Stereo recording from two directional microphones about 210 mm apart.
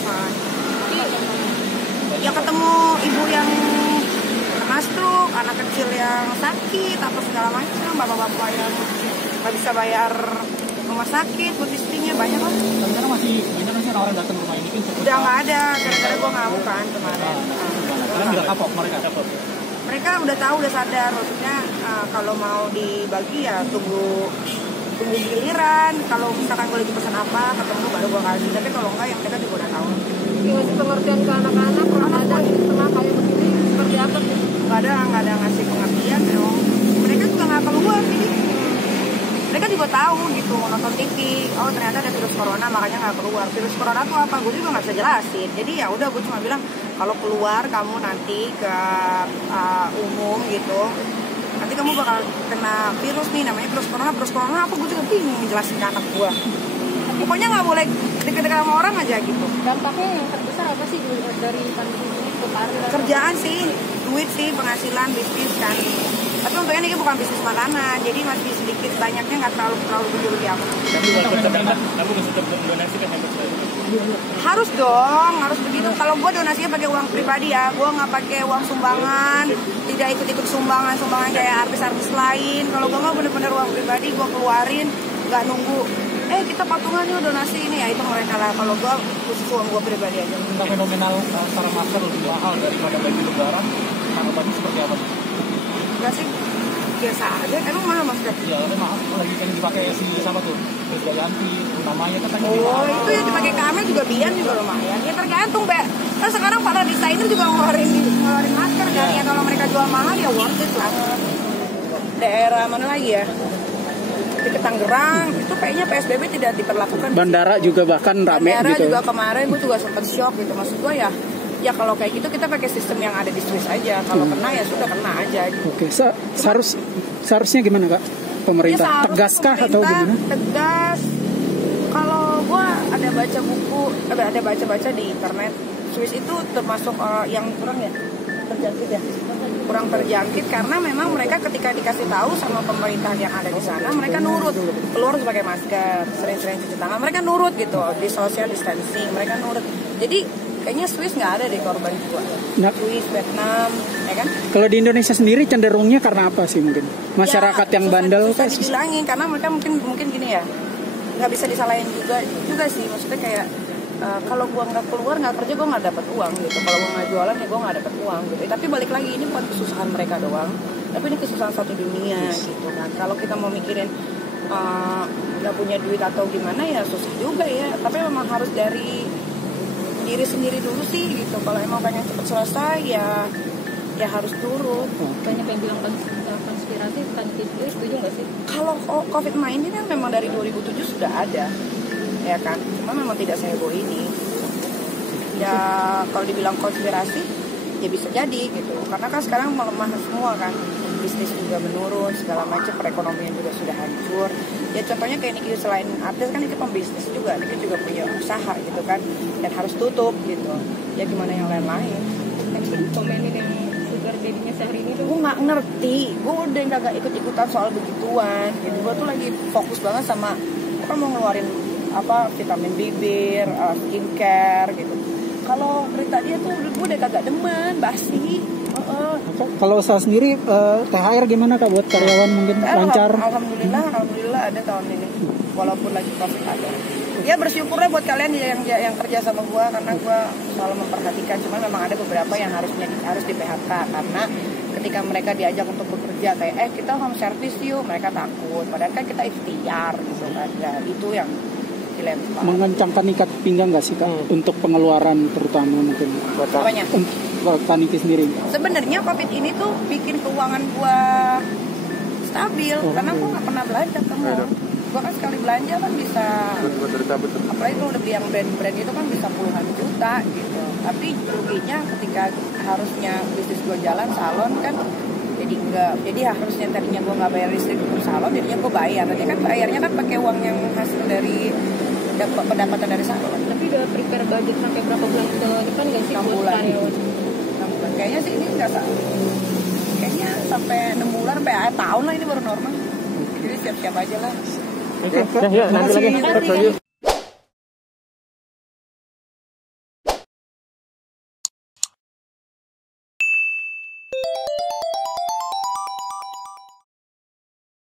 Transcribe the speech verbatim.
Jadi ya ketemu ibu yang kena stroke, anak kecil yang sakit, apa segala macam, bapak-bapak yang nggak bisa bayar rumah sakit buat istrinya, banyak lah. Tapi sekarang masih banyak kan orang datang ke rumah ini kan? Udah nggak ada, gara-gara gue ngamuk kan kemarin. Kalian udah kapok mereka? Mereka udah tahu, udah sadar, maksudnya uh, kalau mau dibagi ya tunggu tunggu giliran. Kalau misalkan gue lagi pesan apa, ketemu baru gue kasih. Tapi kalau enggak, yang mereka juga udah tahu. Ngasih pengertian ke anak-anak, Ramadan di tengah kayak begini seperti apa sih? Nggak ada, nggak ada ngasih pengertian dong. Mereka juga nggak keluar, jadi mereka juga tahu gitu, nonton T V, oh ternyata ada virus corona makanya nggak keluar. Virus corona tuh apa? Gue juga nggak bisa jelasin. Jadi ya udah, gue cuma bilang kalau keluar kamu nanti ke uh, umum gitu, nanti kamu bakal kena virus nih, namanya virus corona. Virus corona apa? Gue juga bingung jelasin ke anak gue. Pokoknya nggak boleh deket-deket sama orang aja gitu. Dampaknya yang terbesar apa sih dari pandemi ini ke karir? Kerjaan sih, duit sih, penghasilan, bisnis kan. Tapi untungnya ini bukan bisnis makanan, jadi masih sedikit banyaknya, nggak terlalu terlalu gede apa. Tapi kamu harus tetap donasi kan? Harus dong, harus begitu. Kalau gue donasinya pakai uang pribadi ya, gue nggak pakai uang sumbangan, tidak ikut-ikut sumbangan sumbangan kayak artis-artis lain. Kalau gue mah bener-bener uang pribadi, gue keluarin, nggak nunggu. Eh kita patungan yuk donasi ini, ya itu mereka lah. Kalau gue khusus uang gue pribadi aja. Tentang fenomenal secara masker lebih mahal daripada baju lebaran, tanggapannya seperti apa? Enggak sih, biasa aja. Emang mana masker? Ya, memang lagi kan dipakai si siapa tuh? Krisdayanti, namanya katanya. Oh, itu yang dipakai Kamel juga Bian juga lumayan. Ya tergantung, Mbak. Kan sekarang para desainer juga ngeluarin ngeluarin masker kan. Ya kalau mereka jual mahal ya worth it lah. Daerah mana lagi ya? Di Tangerang itu kayaknya P S B B tidak diperlakukan. Bandara juga bahkan rame Bandara gitu. Bandara juga kemarin gue juga sempat shock gitu. Maksud gue ya, ya kalau kayak gitu kita pakai sistem yang ada di Swiss aja. Kalau hmm. kena ya sudah kena aja gitu. Oke, okay. Seharus, seharusnya gimana Kak? Pemerintah ya, tegaskah pemerintah, atau gimana? Tegas. Kalau gue ada baca buku, ada ada baca-baca di internet, Swiss itu termasuk uh, yang kurang ya terjangkit ya. kurang terjangkit karena memang mereka ketika dikasih tahu sama pemerintah yang ada di sana, mereka nurut, keluar harus pakai masker, sering-sering cuci tangan, mereka nurut gitu, di social distancing, mereka nurut. Jadi kayaknya Swiss nggak ada deh korban jiwa. Nah, Swiss, Vietnam, ya kan? Kalau di Indonesia sendiri cenderungnya karena apa sih mungkin? Masyarakat ya, yang susah, bandel? Susah dibilangin karena mereka mungkin mungkin gini ya, nggak bisa disalahin juga juga sih, maksudnya kayak uh, kalau gue nggak keluar nggak kerja gue nggak dapat uang gitu. Kalau gue nggak jualan ya gue nggak dapat uang gitu. Tapi balik lagi ini bukan kesusahan mereka doang, tapi ini kesusahan satu dunia gitu kan. Kalau kita mau mikirin nggak uh, punya duit atau gimana ya susah juga ya. Tapi memang harus dari diri sendiri dulu sih gitu. Kalau emang pengen cepet selesai ya ya harus turun. Banyak yang bilang konspirasi bukan gitu, setuju nggak sih? Kalau covid sembilan belas kan memang dari dua ribu tujuh sudah ada, ya kan? Cuma memang tidak seheboh ini. Ya kalau dibilang konspirasi, ya bisa jadi gitu. Karena kan sekarang melemah semua kan, bisnis juga menurun, segala macam, perekonomian juga sudah hancur. Ya contohnya kayak Niki selain artis kan itu pembisnis juga, Niki juga punya usaha gitu kan, dan harus tutup gitu. Ya gimana yang lain-lain? Tapi komenin yang jadinya sehari ini tuh gue nggak ngerti, gue udah nggak ikut-ikutan soal begituan gitu. Gue tuh lagi fokus banget sama kan mau ngeluarin apa vitamin bibir, uh, skincare gitu. Kalau berita dia tuh gue udah kagak demen, basi. Uh-uh. Kalau usaha sendiri uh, T H R gimana kak buat karyawan mungkin T H R lancar? Alhamdulillah, hmm. alhamdulillah ada tahun ini, walaupun lagi covid ada. Ya bersyukurlah buat kalian yang yang kerja sama gue, karena gue selalu memperhatikan. Cuma memang ada beberapa yang harusnya harus di P H K karena ketika mereka diajak untuk bekerja kayak eh kita home service yuk, mereka takut. Padahal kan kita ikhtiar gitu kan. Ya itu yang dilempar. Mengencangkan ikat pinggang nggak sih kak hmm. untuk pengeluaran terutama mungkin buat Niki sendiri? Sebenarnya covid ini tuh bikin keuangan gue stabil oh, karena gue nggak pernah belanja ke mall. Gue kan sekali belanja kan bisa, apalagi kalau lebih yang brand-brand itu kan bisa puluhan juta gitu. Tapi ruginya ketika harusnya bisnis gue jalan salon kan jadi enggak, jadi harusnya tadinya gue nggak bayar listrik untuk salon, jadinya gue bayar. Tadi kan bayarnya kan pakai uang yang hasil dari dapat pendapatan dari salon. Tapi udah prepare budget sampai berapa bulan ke depan nggak sih buat karyawan? enam bulan. Kayaknya sih ini nggak salah. Kayaknya sampai enam bulan, sampai akhir tahun lah ini baru normal. Jadi siap-siap aja lah. Oke, okay. Ya, ya, nanti lagi.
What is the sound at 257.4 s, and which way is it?
Speech, 30° right (ahead or behind).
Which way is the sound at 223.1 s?
5° right (ahead or behind).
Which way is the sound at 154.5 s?
50° right (ahead or behind).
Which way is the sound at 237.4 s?
5° right (ahead or behind).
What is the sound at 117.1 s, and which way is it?
Speech, 45° right (ahead or behind).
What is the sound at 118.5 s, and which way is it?
Speech, centre (ahead or behind).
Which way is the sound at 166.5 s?
Centre (ahead or behind).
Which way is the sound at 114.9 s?
Centre (ahead or behind).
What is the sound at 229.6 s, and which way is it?
Speech, 30° right (ahead or behind).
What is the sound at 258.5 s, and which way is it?
A woman's voice, centre (ahead or behind).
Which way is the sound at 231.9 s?
Centre (ahead or behind).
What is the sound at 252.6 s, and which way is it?
Speech, 35° right (ahead or behind).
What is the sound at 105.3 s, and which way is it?
Speech, centre (ahead or behind).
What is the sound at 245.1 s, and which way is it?
A woman's voice, centre (ahead or behind).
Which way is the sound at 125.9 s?
45° right (ahead or behind).